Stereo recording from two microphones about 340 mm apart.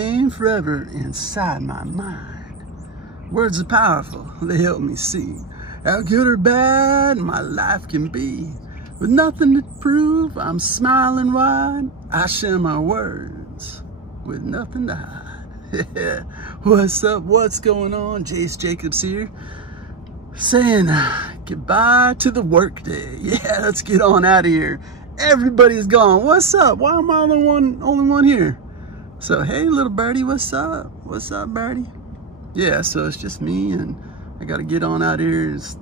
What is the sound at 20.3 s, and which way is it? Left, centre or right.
Speech, centre.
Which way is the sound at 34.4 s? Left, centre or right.
Centre.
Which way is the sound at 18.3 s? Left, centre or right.
Centre.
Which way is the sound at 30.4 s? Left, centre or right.
Centre.